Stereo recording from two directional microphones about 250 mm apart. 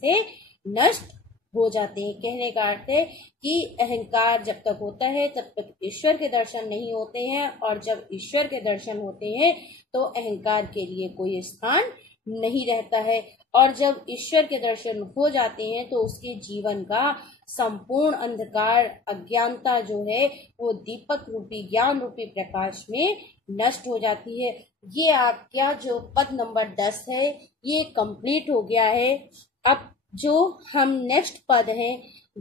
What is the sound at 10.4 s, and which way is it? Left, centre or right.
A woman's voice, centre.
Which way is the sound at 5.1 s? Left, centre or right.
Left.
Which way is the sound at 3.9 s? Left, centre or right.
Centre.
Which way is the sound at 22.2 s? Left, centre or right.
Left.